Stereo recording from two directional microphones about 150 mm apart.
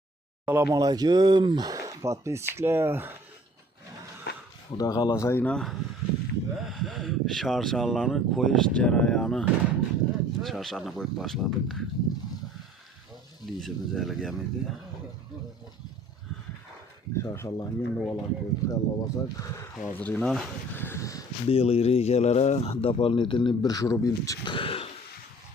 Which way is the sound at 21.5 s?
40° left (ahead or behind).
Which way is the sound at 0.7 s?
25° right (ahead or behind).